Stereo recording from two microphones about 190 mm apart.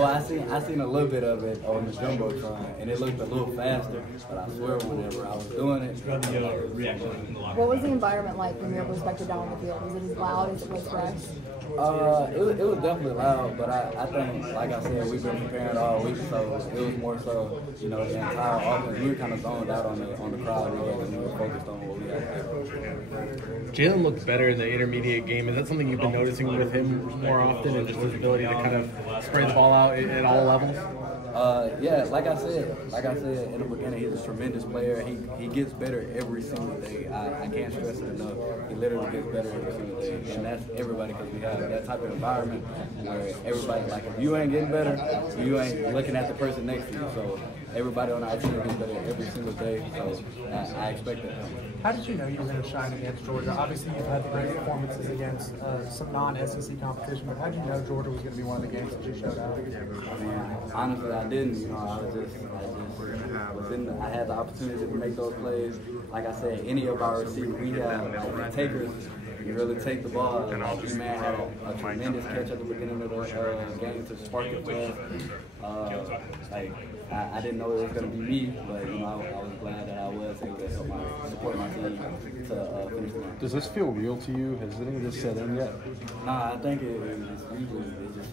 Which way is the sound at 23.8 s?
60° right (ahead or behind).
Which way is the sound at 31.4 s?
Centre (ahead or behind).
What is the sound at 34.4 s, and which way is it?
A man's voice, centre (ahead or behind).